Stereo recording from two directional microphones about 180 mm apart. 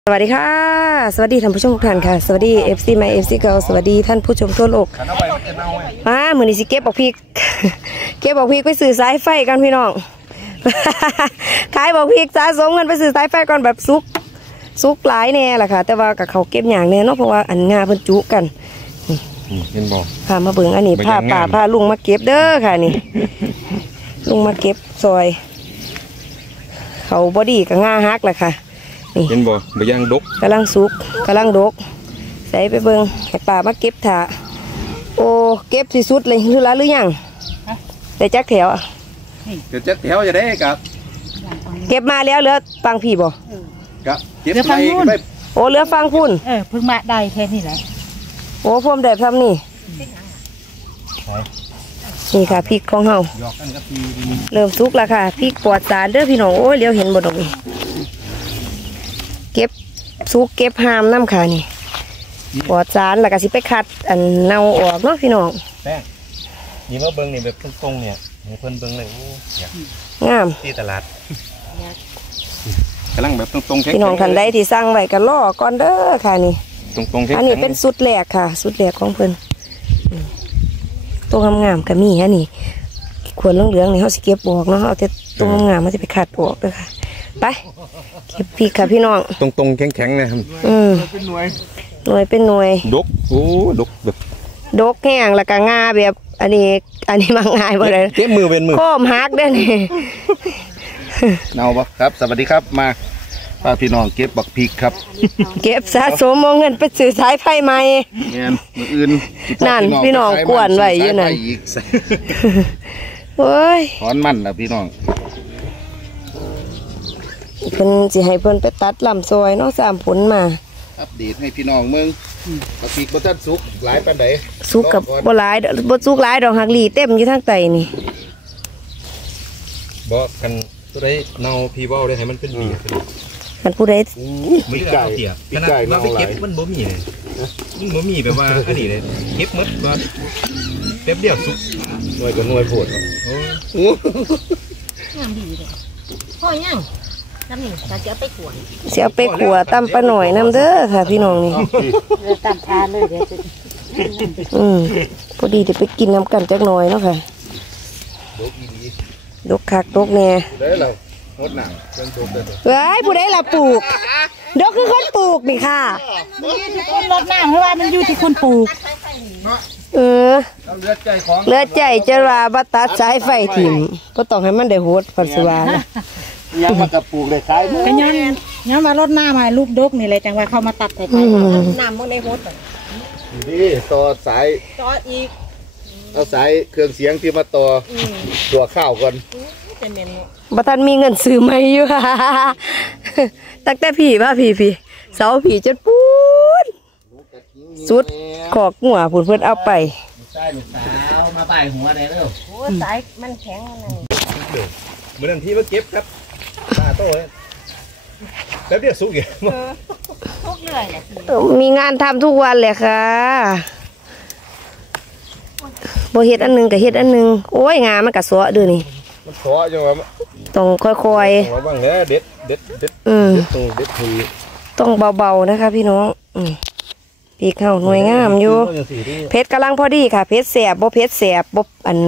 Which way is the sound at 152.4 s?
20° right (ahead or behind).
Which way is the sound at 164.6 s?
35° left (ahead or behind).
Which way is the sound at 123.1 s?
70° left (ahead or behind).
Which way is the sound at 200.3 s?
60° right (ahead or behind).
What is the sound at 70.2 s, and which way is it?
Speech, 10° left (ahead or behind).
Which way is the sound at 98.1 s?
40° right (ahead or behind).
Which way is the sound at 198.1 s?
35° left (ahead or behind).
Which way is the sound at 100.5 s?
Centre (ahead or behind).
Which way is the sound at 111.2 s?
55° left (ahead or behind).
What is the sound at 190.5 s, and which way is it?
Speech, 10° left (ahead or behind).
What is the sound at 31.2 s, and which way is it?
Speech, 15° left (ahead or behind).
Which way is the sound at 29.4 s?
65° right (ahead or behind).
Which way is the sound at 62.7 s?
5° right (ahead or behind).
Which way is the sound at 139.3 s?
50° left (ahead or behind).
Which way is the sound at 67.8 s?
30° right (ahead or behind).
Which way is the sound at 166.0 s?
50° left (ahead or behind).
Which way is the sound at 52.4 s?
5° left (ahead or behind).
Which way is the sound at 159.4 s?
15° left (ahead or behind).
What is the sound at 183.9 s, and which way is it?
Speech, 70° right (ahead or behind).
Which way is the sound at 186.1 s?
70° right (ahead or behind).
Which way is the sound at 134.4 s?
45° left (ahead or behind).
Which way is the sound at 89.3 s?
50° right (ahead or behind).